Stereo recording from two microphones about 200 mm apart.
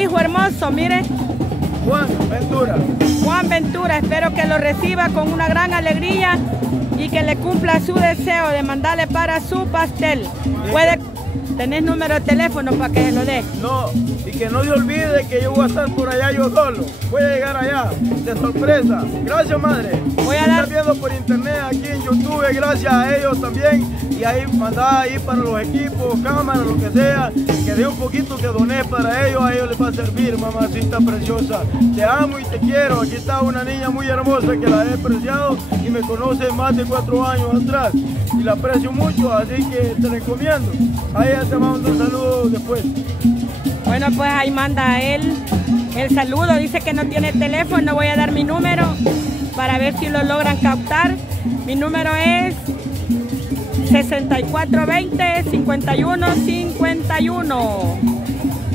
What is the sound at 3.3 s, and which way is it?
Speech, centre (ahead or behind).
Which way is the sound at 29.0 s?
5° right (ahead or behind).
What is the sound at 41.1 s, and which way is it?
Speech, 5° right (ahead or behind).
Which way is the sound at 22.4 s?
Centre (ahead or behind).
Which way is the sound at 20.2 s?
Centre (ahead or behind).